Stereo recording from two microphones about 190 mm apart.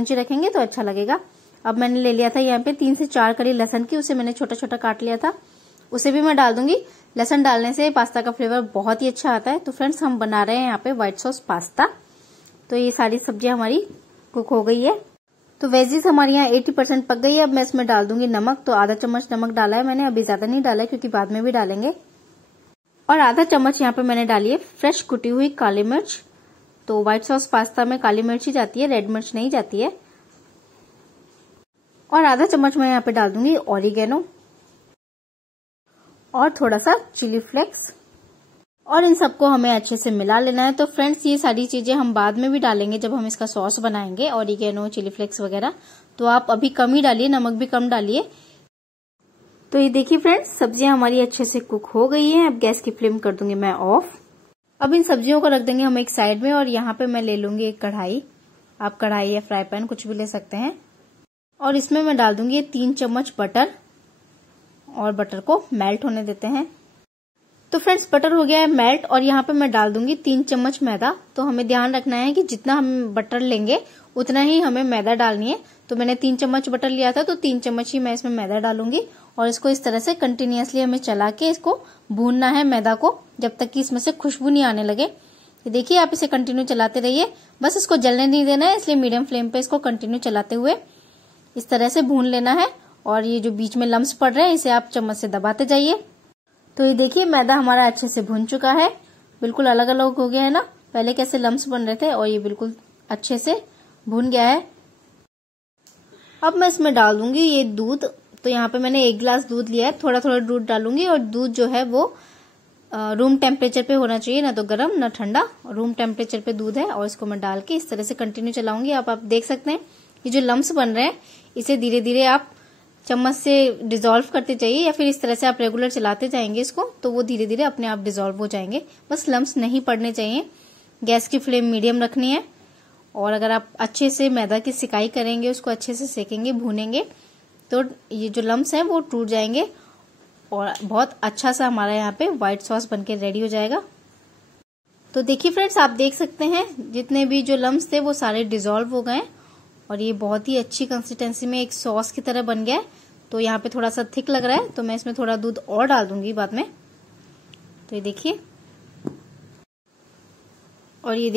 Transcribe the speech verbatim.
रखेंगे तो अच्छा लगेगा। अब मैंने ले लिया था यहाँ पे तीन से चार कली लहसन की, उसे मैंने छोटा छोटा काट लिया था, उसे भी मैं डाल दूंगी। लहसन डालने से पास्ता का फ्लेवर बहुत ही अच्छा आता है। तो फ्रेंड्स हम बना रहे हैं यहाँ पे व्हाइट सॉस पास्ता। तो ये सारी सब्जियां हमारी कुक हो गई है। तो वेजीज हमारी यहाँ अस्सी परसेंट पक गई है। अब मैं इसमें डाल दूंगी नमक। तो आधा चम्मच नमक डाला है मैंने, अभी ज्यादा नहीं डाला है क्योंकि बाद में भी डालेंगे। और आधा चम्मच यहाँ पे मैंने डाली है फ्रेश कुटी हुई काली मिर्च। तो व्हाइट सॉस पास्ता में काली मिर्च ही जाती है, रेड मिर्च नहीं जाती है। और आधा चम्मच मैं यहाँ पे डाल दूंगी ऑरिगेनो और थोड़ा सा चिली फ्लेक्स, और इन सबको हमें अच्छे से मिला लेना है। तो फ्रेंड्स ये सारी चीजें हम बाद में भी डालेंगे जब हम इसका सॉस बनाएंगे, ऑरिगेनो, चिली फ्लेक्स वगैरह। तो आप अभी कम ही डालिए, नमक भी कम डालिए। तो ये देखिए फ्रेंड्स सब्जियां हमारी अच्छे से कुक हो गई हैं। अब गैस की फ्लेम कर दूंगी मैं ऑफ। अब इन सब्जियों को रख देंगे हम एक साइड में, और यहाँ पे मैं ले लूंगी एक कढ़ाई। आप कढ़ाई या फ्राई पैन कुछ भी ले सकते हैं। और इसमें मैं डाल दूंगी तीन चम्मच बटर, और बटर को मेल्ट होने देते हैं। तो फ्रेंड्स बटर हो गया है मेल्ट, और यहाँ पे मैं डाल दूंगी तीन चम्मच मैदा। तो हमें ध्यान रखना है कि जितना हम बटर लेंगे उतना ही हमें मैदा डालनी है। तो मैंने तीन चम्मच बटर लिया था, तो तीन चम्मच ही मैं इसमें मैदा डालूंगी। और इसको इस तरह से कंटिन्यूअसली हमें चला के इसको भूनना है मैदा को, जब तक कि इसमें से खुशबू नहीं आने लगे। देखिए आप इसे कंटिन्यू चलाते रहिए, बस इसको जलने नहीं देना है, इसलिए मीडियम फ्लेम पे इसको कंटिन्यू चलाते हुए इस तरह से भून लेना है। और ये जो बीच में लम्स पड़ रहे हैं इसे आप चम्मच से दबाते जाइए। तो ये देखिए मैदा हमारा अच्छे से भुन चुका है, बिल्कुल अलग अलग हो गया है ना, पहले कैसे लम्स बन रहे थे, और ये बिल्कुल अच्छे से भुन गया है। अब मैं इसमें डाल दूंगी ये दूध। तो यहाँ पे मैंने एक गिलास दूध लिया है, थोड़ा थोड़ा दूध डालूंगी। और दूध जो है वो रूम टेम्परेचर पे होना चाहिए, ना तो गर्म ना ठंडा, रूम टेम्परेचर पे दूध है। और इसको मैं डाल के इस तरह से कंटिन्यू चलाऊंगी। आप, आप देख सकते हैं ये जो लम्स बन रहे हैं इसे धीरे धीरे आप चम्मच से डिसॉल्व करते जाइए, या फिर इस तरह से आप रेगुलर चलाते जाएंगे इसको, तो वो धीरे धीरे अपने आप डिसॉल्व हो जाएंगे। बस लम्स नहीं पड़ने चाहिए। गैस की फ्लेम मीडियम रखनी है। और अगर आप अच्छे से मैदा की सिकाई करेंगे, उसको अच्छे से सेकेंगे, भूनेंगे, तो ये जो लम्स हैं वो टूट जाएंगे और बहुत अच्छा सा हमारा यहाँ पे व्हाइट सॉस बनके रेडी हो जाएगा। तो देखिए फ्रेंड्स आप देख सकते हैं जितने भी जो लम्स थे वो सारे डिसॉल्व हो गए, और ये बहुत ही अच्छी कंसिस्टेंसी में एक सॉस की तरह बन गया है। तो यहाँ पे थोड़ा सा थिक लग रहा है, तो मैं इसमें थोड़ा दूध और डाल दूंगी बाद में। तो ये देखिए, और ये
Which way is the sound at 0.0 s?
10° left (ahead or behind).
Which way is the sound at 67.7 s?
10° left (ahead or behind).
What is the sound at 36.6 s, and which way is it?
Speech, 10° left (ahead or behind).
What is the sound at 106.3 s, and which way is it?
A woman's voice, 10° left (ahead or behind).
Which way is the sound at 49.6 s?
10° left (ahead or behind).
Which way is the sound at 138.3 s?
Centre (ahead or behind).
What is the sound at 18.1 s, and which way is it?
A woman's voice, 15° right (ahead or behind).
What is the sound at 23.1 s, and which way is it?
A woman's voice, 10° left (ahead or behind).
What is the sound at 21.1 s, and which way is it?
A woman's voice, 10° left (ahead or behind).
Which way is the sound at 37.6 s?
10° right (ahead or behind).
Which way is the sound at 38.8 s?
10° left (ahead or behind).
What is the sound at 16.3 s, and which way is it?
A woman's voice, 10° left (ahead or behind).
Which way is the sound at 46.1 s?
Centre (ahead or behind).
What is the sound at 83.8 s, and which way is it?
Speech, 25° right (ahead or behind).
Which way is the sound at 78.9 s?
Centre (ahead or behind).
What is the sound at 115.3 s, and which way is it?
A woman's voice, centre (ahead or behind).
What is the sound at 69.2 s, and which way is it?
Speech, 5° left (ahead or behind).